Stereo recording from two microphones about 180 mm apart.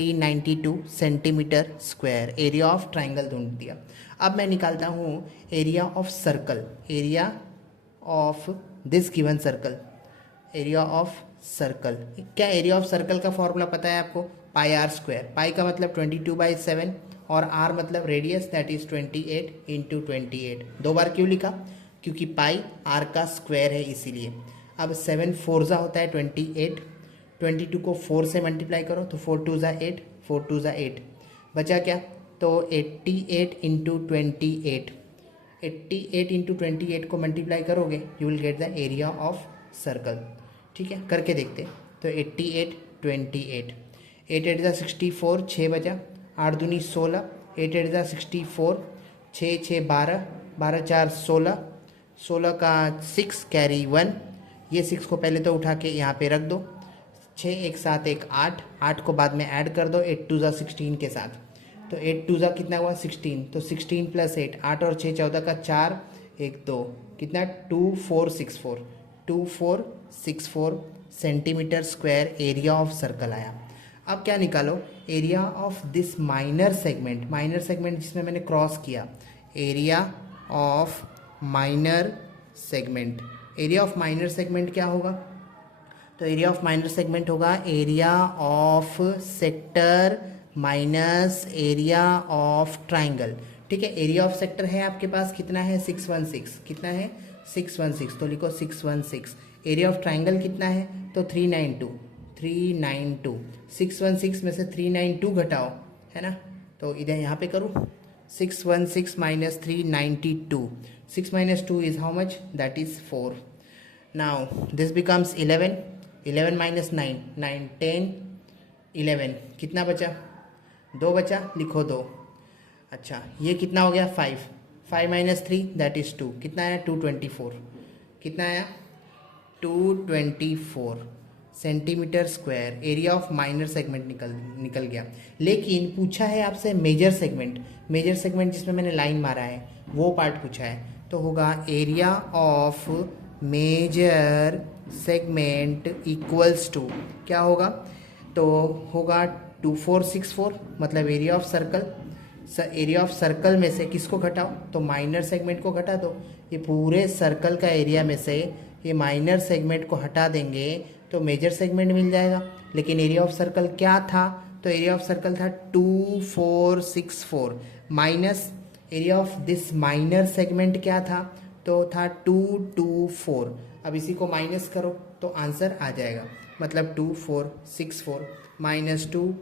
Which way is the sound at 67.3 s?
40° left (ahead or behind).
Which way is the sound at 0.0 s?
50° left (ahead or behind).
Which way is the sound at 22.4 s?
50° left (ahead or behind).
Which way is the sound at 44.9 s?
40° left (ahead or behind).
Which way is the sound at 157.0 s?
50° left (ahead or behind).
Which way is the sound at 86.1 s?
55° left (ahead or behind).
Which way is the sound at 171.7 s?
50° left (ahead or behind).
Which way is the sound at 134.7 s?
50° left (ahead or behind).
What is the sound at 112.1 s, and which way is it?
Speech, 50° left (ahead or behind).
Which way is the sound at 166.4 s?
60° left (ahead or behind).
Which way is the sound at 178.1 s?
40° left (ahead or behind).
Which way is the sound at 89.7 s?
55° left (ahead or behind).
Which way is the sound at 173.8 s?
40° left (ahead or behind).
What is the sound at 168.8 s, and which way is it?
A man's voice, 50° left (ahead or behind).